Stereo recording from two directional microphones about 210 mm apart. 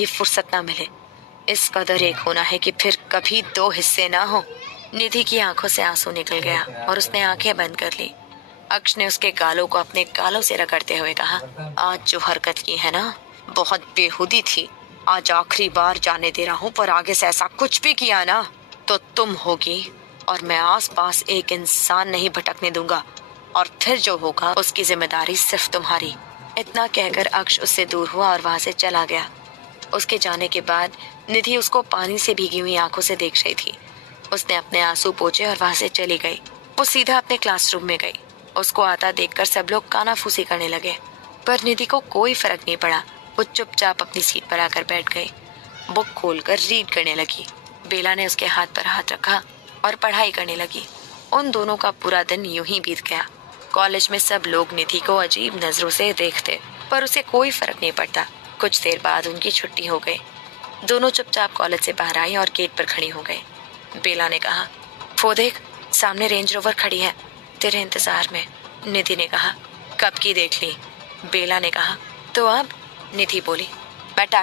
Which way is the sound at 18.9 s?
45° left (ahead or behind).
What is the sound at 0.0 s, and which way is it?
A woman's voice, 40° left (ahead or behind).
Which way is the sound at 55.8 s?
45° left (ahead or behind).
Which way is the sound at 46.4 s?
45° left (ahead or behind).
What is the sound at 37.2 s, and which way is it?
Speech, 45° left (ahead or behind).